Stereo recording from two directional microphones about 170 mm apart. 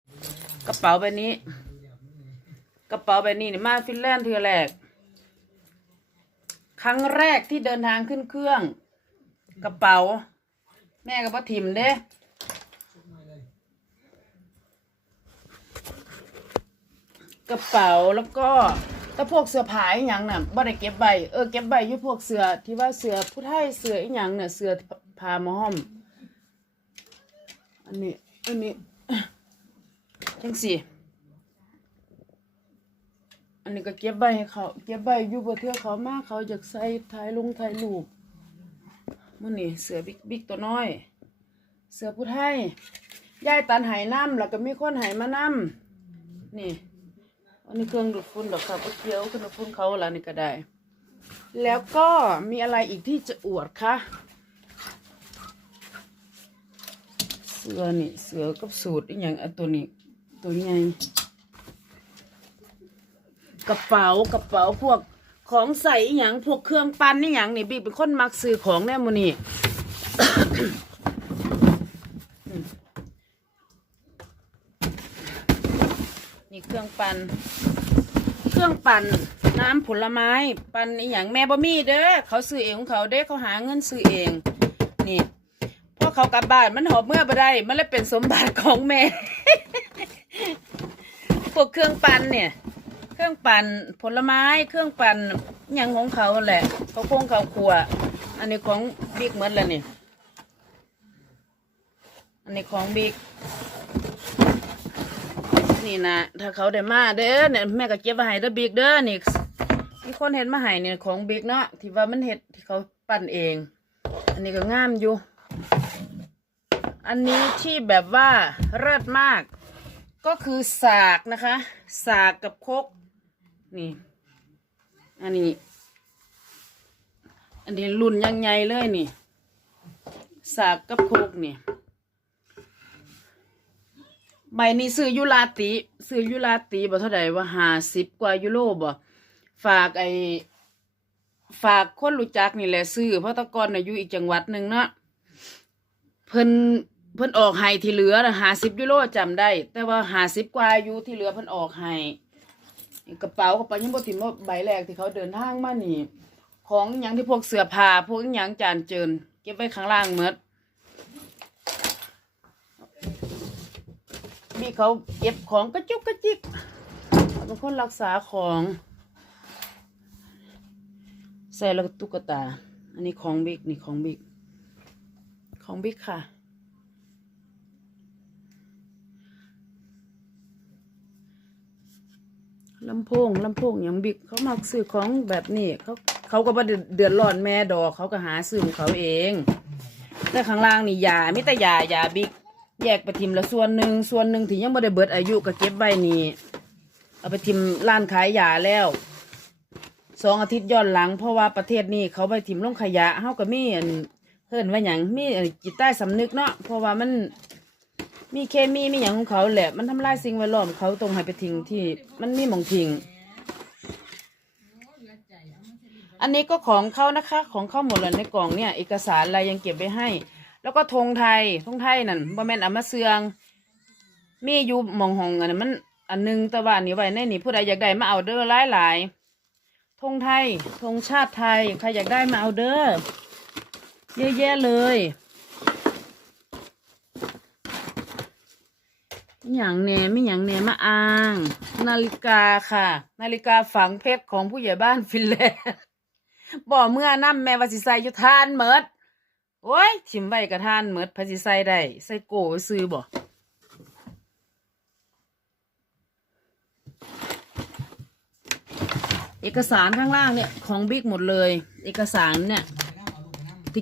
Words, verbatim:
กระเป๋าใบนี้กระเป๋าใบนี้เนี่ยมาฟินแลนด์เทือแรกครั้งแรกที่เดินทางขึ้นเครื่องกระเป๋าแม่กับพ่อถิ่มเด้กระเป๋าแล้วก็ถ้าพวกเสื้อผ้าอีหยังน่ะบ่ได้เก็บใบเออเก็บใบอยู่พวกเสื้อที่ว่าเสื้อผู้ไทยเสื้ออีหยังเนี่ยเสื้อผ้าหมอห้อมอันนี้อันนี้จังสิอันนี้ก็เก็บใบให้เขาเก็บใบอยู่บ่เทื่อเขามาเขาอยากใส่ถ่ายลงถ่ายรูปมื้อนี้เสื้อบิ๊กบิ๊กตัวน้อยเสื้อผู้ไทยยายตันไหน้ำแล้วก็มีคนไหมาน้ำนี่อันนี้เครื่องดูดฝุ่นดอกค่ะก็เกี่ยวเครื่องดูดฝุ่นเขาแล้วนี่ก็ได้แล้วก็มีอะไรอีกที่จะอวดคะเสื้อนี่เสื้อกับสูทอีกอย่างอันตัวนี้ตัวใหญ่กระเป๋ากระเป๋าพวกของใส่อีกอย่างพวกเครื่องปั้นอีกอย่างนี่บิ๊กเป็นคนมักซื้อของแน่โมนี่ นี่เครื่องปั่นเครื่องปั่นน้ำผลไม้ปั่นอีหยังแม่บ่มีเด้อเขาซื้อเองของเขาเด้อเขาหาเงินซื้อเองนี่พอเขากลับบ้านมันหอบเมื่อบ่ได้มันเลยเป็นสมบัติของแม่ พวกเครื่องปั่นเนี่ยเครื่องปั่นผลไม้เครื่องปั่นอีหยังของเขาแหละเขาคงเขาครัวอันนี้ของบิ๊กเหมือนแล้วนี่อันนี้ของบิ๊กนี่นะถ้าเขาได้มาเด้อเนี่ยแม่ก็เก็บมาให้เด้อบิ๊กเด้อนี่มีคนเห็นมาให้เนี่ยของบิ๊กเนาะที่ว่ามันเห็ดที่เขาปั้นเองอันนี้ก็งามอยู่อันนี้ที่แบบว่าเลิศมากก็คือสากนะคะสากกับครกนี่อันนี้อันนี้รุ่นยังไงเลยนี่สากกับครกนี่ใบนี้ซื้อยูลาติซื้อยูลาติบ่เท่าไหร่ว่าห้าสิบกว่ายูโรบ่ฝากไอฝากคนรู้จักนี่แหละซื้อเพราะตะกอนน่ะอยู่อีกจังหวัดหนึ่งเนาะเพิ่นเพิ่นออกให้ที่เหลือน่ะห้าสิบยูโรจำได้แต่ว่าห้าสิบกว่าอยู่ที่เหลือเพิ่นออกให้กระเป๋ากระเป๋ายังบ่ถิ่มว่าใบแรกที่เขาเดินทางมานี่ของหยังที่พวกเสื้อผ้าพวกหยังจานเจิญเก็บไว้ข้างล่างหมดมีเขาเก็บของกระจุกกระจิกเป็นคนรักษาของใส่แล้วตุ๊กตาอันนี้ของบิ๊กนี่ของบิ๊กของบิ๊กค่ะลำโพงลำโพงอย่างบิ๊กเขามักซื้อของแบบนี้เขาเขาก็บ่เดือดร้อนแม่ดอกเขาก็หาซื้อของเขาเองแต่ข้างล่างนี่ยามิแต่ยายาบิ๊กแยกไปทิมละส่วนหนึ่งส่วนหนึ่งที่ยังไม่ได้เบิดอายุก็เก็บใบนี้เอาไปทิมร้านขายยาแล้วสองอาทิตย์ย้อนหลังเพราะว่าประเทศนี้เขาไปทิมลงขยะเฮาก็มีเพิ่นว่าหยังมีจิตใต้สำนึกเนาะเพราะว่ามันมีเคมีมีอย่างของเขาแหละมันทำลายสิ่งแวดล้อมเขาตรงให้ไปทิ้งที่มันมีหม่องทิ้งอันนี้ก็ของเขานะคะของเขาหมดเลยในกล่องเนี่ยเอกสารอะไรยังเก็บไว้ให้แล้วก็ธงไทยธงไทยนั่นบ่แม่นเอามาเสืองมีอยู่หม่องห้องอันนั้นมันอันนึงแต่ว่านี่ไว้ในนี่ผู้ใดอยากได้มาเอาเด้อหลายหลายธงไทยธงชาติไทยใครอยากได้มาเอาเด้อเยอะแยะเลยอย่างแหน่ไม่อย่างแหน่มาอ้างนาฬิกาค่ะนาฬิกาฝังเพชรของผู้ใหญ่บ้านฟินแลนด์บ่เมื่อน้ำแม่วาสิใส่อยู่ทานเมิดโอ้ยถิ่มใบกระทานเมิดพาสิใส่ได้ใส่โก้ซื้อบ่เอกสารข้างล่างเนี่ยของบิ๊กหมดเลยเอกสารเนี่ย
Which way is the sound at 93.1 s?
15° left (ahead or behind).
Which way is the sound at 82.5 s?
20° left (ahead or behind).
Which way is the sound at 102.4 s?
15° left (ahead or behind).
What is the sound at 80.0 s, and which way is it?
Speech, 10° left (ahead or behind).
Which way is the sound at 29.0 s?
30° left (ahead or behind).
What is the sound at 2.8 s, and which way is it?
Speech, 10° left (ahead or behind).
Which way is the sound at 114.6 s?
15° left (ahead or behind).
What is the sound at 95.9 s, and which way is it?
Speech, 15° left (ahead or behind).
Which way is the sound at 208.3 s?
15° left (ahead or behind).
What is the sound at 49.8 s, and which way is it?
A woman's voice, 5° left (ahead or behind).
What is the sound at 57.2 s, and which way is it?
Dishes, 5° left (ahead or behind).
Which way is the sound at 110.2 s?
15° left (ahead or behind).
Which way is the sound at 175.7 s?
Centre (ahead or behind).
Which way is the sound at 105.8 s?
5° right (ahead or behind).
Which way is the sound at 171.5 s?
5° left (ahead or behind).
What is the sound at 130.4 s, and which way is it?
A woman's voice, 10° left (ahead or behind).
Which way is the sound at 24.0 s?
5° left (ahead or behind).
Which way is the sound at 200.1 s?
15° left (ahead or behind).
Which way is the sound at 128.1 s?
10° left (ahead or behind).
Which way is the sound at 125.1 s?
5° left (ahead or behind).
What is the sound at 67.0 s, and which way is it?
A woman's voice, centre (ahead or behind).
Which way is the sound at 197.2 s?
10° left (ahead or behind).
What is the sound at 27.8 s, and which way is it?
Speech, 20° left (ahead or behind).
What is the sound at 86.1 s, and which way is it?
Speech, 15° left (ahead or behind).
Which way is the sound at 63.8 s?
25° right (ahead or behind).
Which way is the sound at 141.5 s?
5° left (ahead or behind).